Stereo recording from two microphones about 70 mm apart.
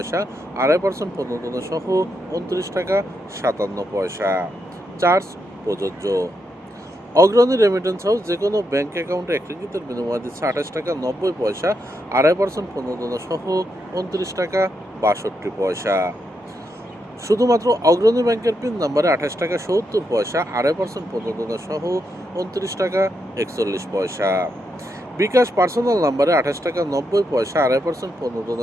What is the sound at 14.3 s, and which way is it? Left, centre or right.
Speech, right.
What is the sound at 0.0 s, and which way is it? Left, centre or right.
Speech, right.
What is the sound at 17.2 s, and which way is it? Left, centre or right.
Speech, right.